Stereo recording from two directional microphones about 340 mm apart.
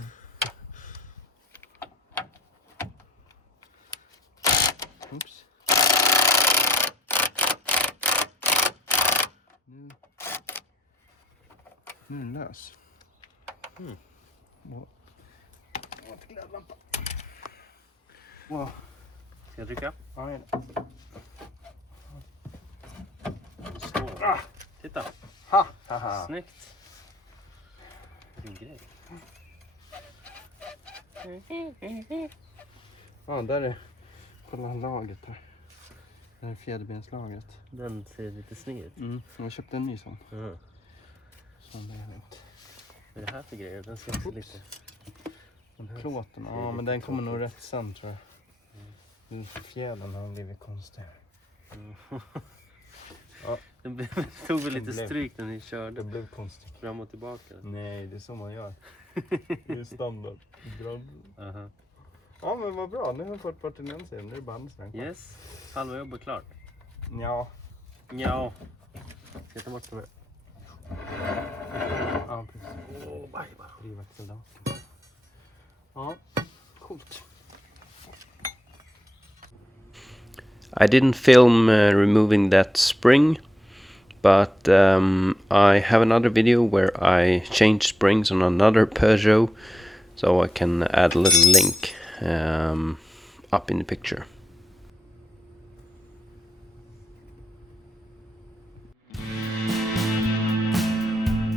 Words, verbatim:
Oops. Nu är den lös. Mm. Wow. Jag har glödlampa. Wow. Ska jag trycka? Ja, gör det. Ah. Titta. Ha, haha. Snyggt. Fin grej. Ja, där är... Kolla laget här. Det är fjäderbenslagret. Den ser lite sned ut. Mm. Jag köpte en ny sån. Mm. Sån där ut. Vad är det här för grejer? Den ser också lite... Plåten, ja lite men den kommer nog rätt sen tror jag. Mm. Fjädern har blivit konstig. Mm. Ja. Den blev, tog väl lite blev, stryk när ni körde. Det blev konstigt. Fram och tillbaka. Nej, det är så man gör. Det är standard. Uh-huh. Ja men vad bra, nu har jag fått partinensen. Nu är det bara ansträngd. Yes, halva jobbet klart. Ja. Ja. Ska jag ta bort det? Ja precis. Åh, oh, drivväxel då. Ja, coolt. I didn't film uh, removing that spring, but um, I have another video where I change springs on another Peugeot, so I can add a little link um, up in the picture.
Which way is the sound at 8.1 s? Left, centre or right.
Centre.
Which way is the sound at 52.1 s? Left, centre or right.
Centre.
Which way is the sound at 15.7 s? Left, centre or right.
Left.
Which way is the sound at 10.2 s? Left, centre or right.
Centre.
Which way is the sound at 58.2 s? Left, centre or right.
Centre.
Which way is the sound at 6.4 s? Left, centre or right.
Centre.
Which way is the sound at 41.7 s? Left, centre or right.
Centre.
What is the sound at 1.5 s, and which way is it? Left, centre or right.
Vehicle, centre.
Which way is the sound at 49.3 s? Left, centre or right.
Centre.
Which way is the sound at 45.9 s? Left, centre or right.
Centre.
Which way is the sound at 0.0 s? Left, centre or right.
Left.